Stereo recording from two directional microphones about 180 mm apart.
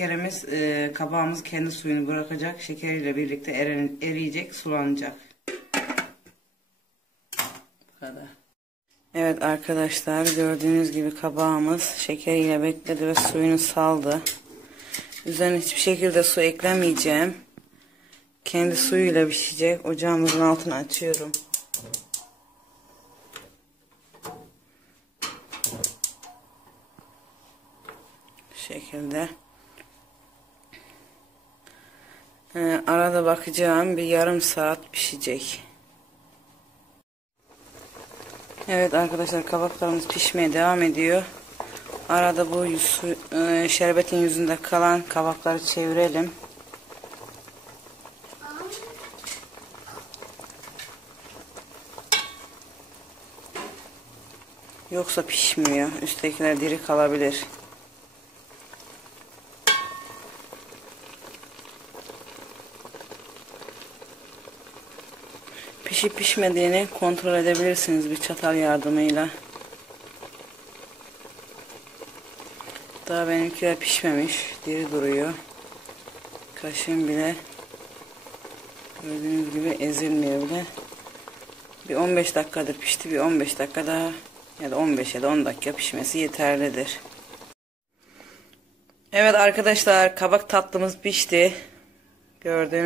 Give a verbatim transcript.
Şekerimiz, e, kabağımız kendi suyunu bırakacak. Şekeriyle birlikte eren, eriyecek, sulanacak. Bu kadar. Evet arkadaşlar, gördüğünüz gibi kabağımız şekeriyle bekledi ve suyunu saldı. Üzerine hiçbir şekilde su eklemeyeceğim. Kendi suyuyla pişecek. Ocağımızın altını açıyorum. Bu şekilde. Ee, arada bakacağım, bir yarım saat pişecek. Evet arkadaşlar, kabaklarımız pişmeye devam ediyor. Arada bu yüz, e, şerbetin yüzünde kalan kabakları çevirelim. Yoksa pişmiyor. Üsttekiler diri kalabilir. Pişip pişmediğini kontrol edebilirsiniz bir çatal yardımıyla. Daha benimkiler pişmemiş. Diri duruyor. Kaşığım bile gördüğünüz gibi ezilmiyor bile. Bir on beş dakikadır pişti. Bir on beş dakika daha ya da on beş ya da on dakika pişmesi yeterlidir. Evet arkadaşlar, kabak tatlımız pişti. Gördüğünüz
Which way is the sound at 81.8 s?
10° left (ahead or behind).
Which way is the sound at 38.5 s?
10° left (ahead or behind).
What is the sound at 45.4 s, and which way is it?
Speech, 20° left (ahead or behind).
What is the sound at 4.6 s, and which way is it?
Speech, 75° left (ahead or behind).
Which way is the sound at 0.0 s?
75° left (ahead or behind).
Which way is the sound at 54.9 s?
10° left (ahead or behind).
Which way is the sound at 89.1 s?
5° right (ahead or behind).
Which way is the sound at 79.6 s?
5° left (ahead or behind).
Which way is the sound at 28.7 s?
Centre (ahead or behind).